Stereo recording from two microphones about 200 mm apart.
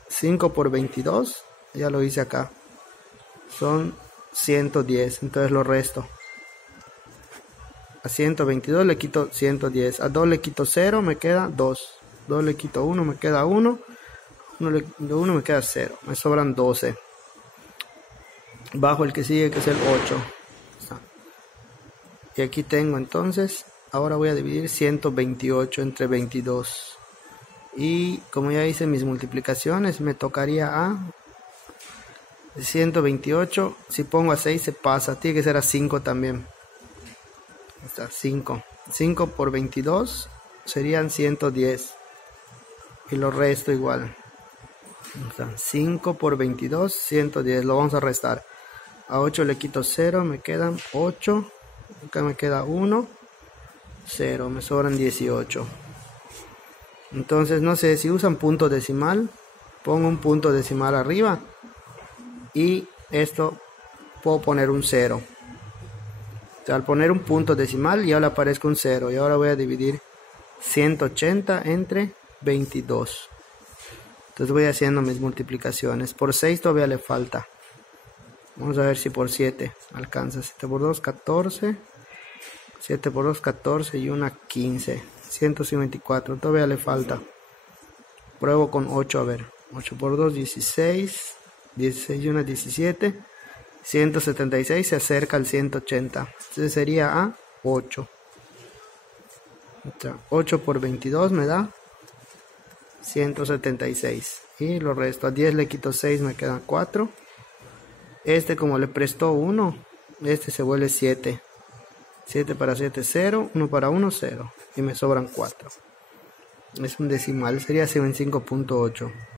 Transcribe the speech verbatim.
cinco por veintidós, ya lo hice acá, son ciento diez, entonces lo resto. A ciento veintidós le quito ciento diez, a dos le quito cero, me queda dos, dos le quito uno, me queda uno, uno le quito uno, me queda cero, me sobran doce. Bajo el que sigue, que es el ocho. Y aquí tengo entonces, ahora voy a dividir ciento veintiocho entre veintidós. Y como ya hice mis multiplicaciones, me tocaría a ciento veintiocho. Si pongo a seis se pasa, tiene que ser a cinco también. Está cinco. cinco por veintidós serían ciento diez. Y lo resto igual. Está cinco por veintidós, ciento diez. Lo vamos a restar. A ocho le quito cero, me quedan ocho. Acá me queda uno. cero, me sobran dieciocho. Entonces no sé si usan punto decimal, pongo un punto decimal arriba y esto puedo poner un cero. O sea, al poner un punto decimal ya le aparezco un cero y ahora voy a dividir ciento ochenta entre veintidós. Entonces voy haciendo mis multiplicaciones. Por seis todavía le falta. Vamos a ver si por siete alcanza. siete por dos, catorce. siete por dos, catorce y una quince. ciento cincuenta y cuatro, todavía le falta. Pruebo con ocho, a ver. ocho por dos, dieciséis. dieciséis y una, diecisiete. ciento setenta y seis se acerca al ciento ochenta. Entonces sería a ocho. ocho por veintidós me da ciento setenta y seis. Y lo resto. A diez le quito seis, me quedan cuatro. Este, como le prestó uno, este se vuelve siete. siete para siete, cero. uno para uno, cero. Y me sobran cuatro. Es un decimal, sería cinco punto ocho.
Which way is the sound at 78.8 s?
5° left (ahead or behind).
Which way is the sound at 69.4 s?
5° left (ahead or behind).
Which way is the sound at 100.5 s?
20° left (ahead or behind).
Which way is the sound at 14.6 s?
30° left (ahead or behind).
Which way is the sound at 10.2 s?
5° left (ahead or behind).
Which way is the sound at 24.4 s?
Centre (ahead or behind).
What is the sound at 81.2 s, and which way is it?
Speech, 30° left (ahead or behind).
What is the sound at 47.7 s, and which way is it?
A man's voice, 30° left (ahead or behind).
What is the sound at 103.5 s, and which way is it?
Speech, 5° left (ahead or behind).